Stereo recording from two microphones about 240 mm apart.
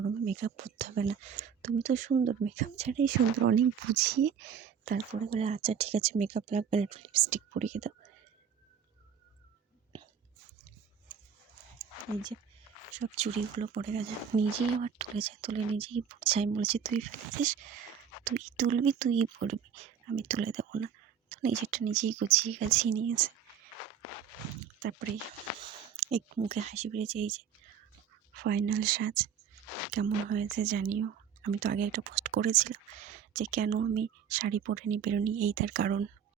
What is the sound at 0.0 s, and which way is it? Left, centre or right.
Speech, right.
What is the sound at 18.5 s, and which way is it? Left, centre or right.
Speech, right.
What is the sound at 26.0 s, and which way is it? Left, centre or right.
Speech, right.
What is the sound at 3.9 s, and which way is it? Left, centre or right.
Speech, right.